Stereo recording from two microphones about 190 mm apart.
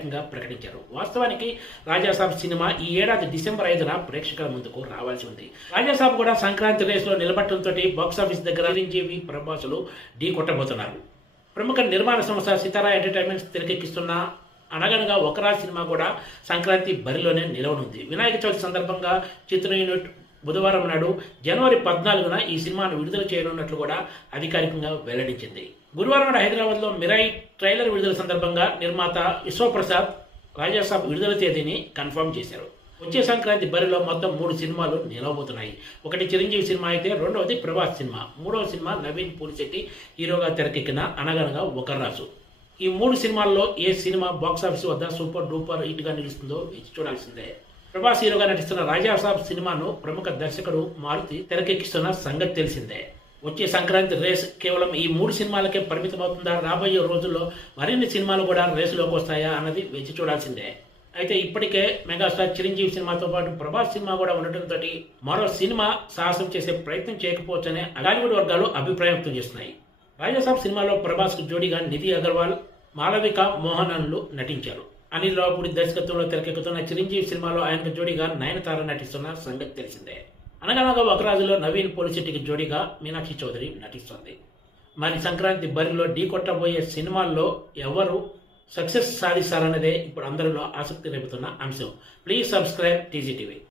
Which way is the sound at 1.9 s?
5° left (ahead or behind).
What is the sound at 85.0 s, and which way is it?
A man's voice, 5° left (ahead or behind).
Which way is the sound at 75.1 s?
5° left (ahead or behind).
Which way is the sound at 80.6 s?
5° left (ahead or behind).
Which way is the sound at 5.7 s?
5° left (ahead or behind).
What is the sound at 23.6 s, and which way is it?
A man's voice, 5° left (ahead or behind).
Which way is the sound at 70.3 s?
5° left (ahead or behind).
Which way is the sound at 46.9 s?
5° left (ahead or behind).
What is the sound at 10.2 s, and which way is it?
A man's voice, 5° left (ahead or behind).